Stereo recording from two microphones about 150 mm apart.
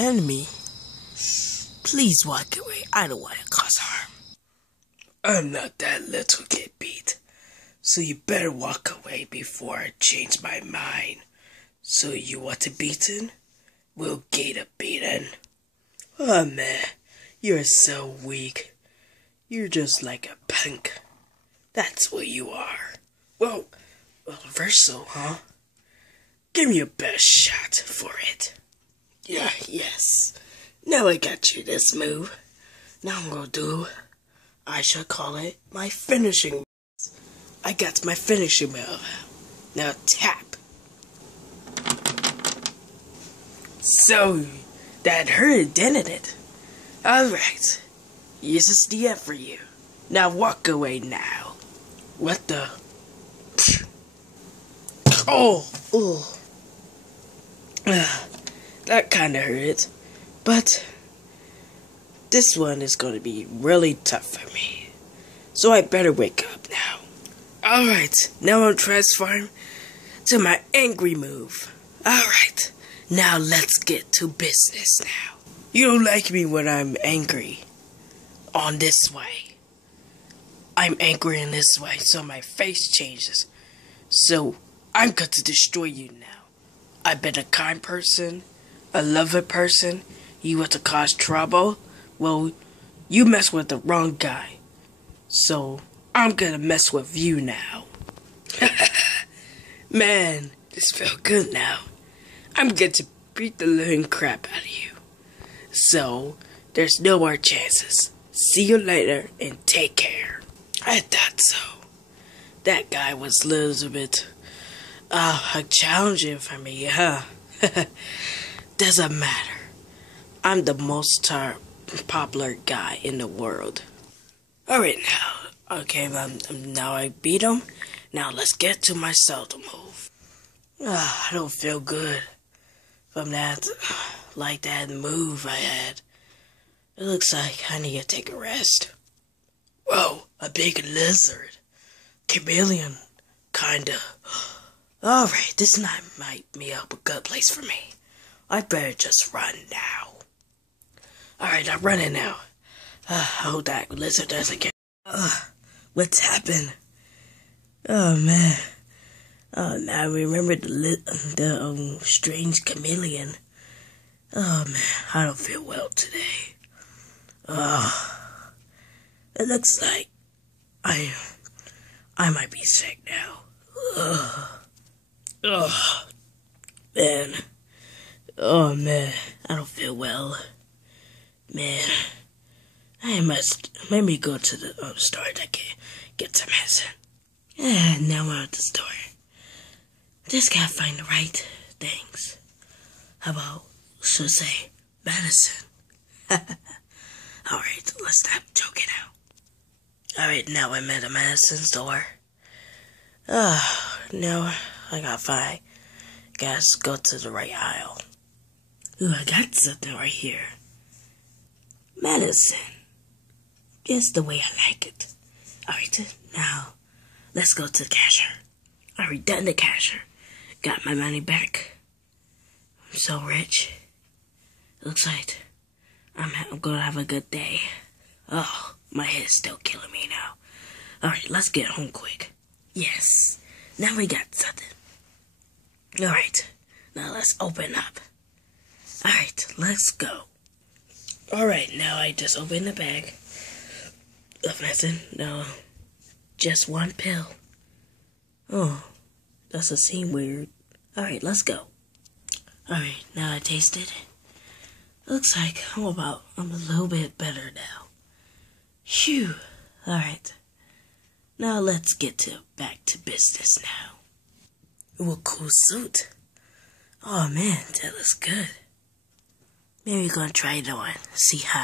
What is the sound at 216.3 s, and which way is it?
Speech, 10° left (ahead or behind).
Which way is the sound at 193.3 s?
25° left (ahead or behind).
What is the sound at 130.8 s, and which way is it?
Speech, 10° left (ahead or behind).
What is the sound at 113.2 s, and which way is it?
Speech, centre (ahead or behind).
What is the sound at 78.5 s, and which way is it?
Speech, 10° left (ahead or behind).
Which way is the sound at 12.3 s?
Centre (ahead or behind).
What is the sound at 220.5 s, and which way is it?
Speech, 5° left (ahead or behind).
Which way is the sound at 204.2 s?
5° left (ahead or behind).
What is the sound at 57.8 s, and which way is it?
Speech, 5° left (ahead or behind).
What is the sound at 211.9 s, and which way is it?
Speech, 15° left (ahead or behind).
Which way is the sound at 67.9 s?
5° left (ahead or behind).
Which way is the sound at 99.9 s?
10° left (ahead or behind).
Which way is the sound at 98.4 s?
5° left (ahead or behind).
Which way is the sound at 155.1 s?
15° left (ahead or behind).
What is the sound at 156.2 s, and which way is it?
Speech, 20° left (ahead or behind).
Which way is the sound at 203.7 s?
5° left (ahead or behind).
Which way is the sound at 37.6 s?
10° left (ahead or behind).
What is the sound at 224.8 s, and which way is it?
Speech, 35° left (ahead or behind).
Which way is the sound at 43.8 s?
10° left (ahead or behind).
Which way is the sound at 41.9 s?
55° right (ahead or behind).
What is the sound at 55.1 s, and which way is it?
Speech, 10° left (ahead or behind).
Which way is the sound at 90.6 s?
5° right (ahead or behind).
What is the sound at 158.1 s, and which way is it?
Speech, 10° left (ahead or behind).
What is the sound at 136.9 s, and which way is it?
Speech, 5° left (ahead or behind).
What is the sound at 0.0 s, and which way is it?
Speech, 10° left (ahead or behind).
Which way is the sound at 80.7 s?
Centre (ahead or behind).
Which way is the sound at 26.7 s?
5° left (ahead or behind).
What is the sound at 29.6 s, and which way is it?
Speech, 10° left (ahead or behind).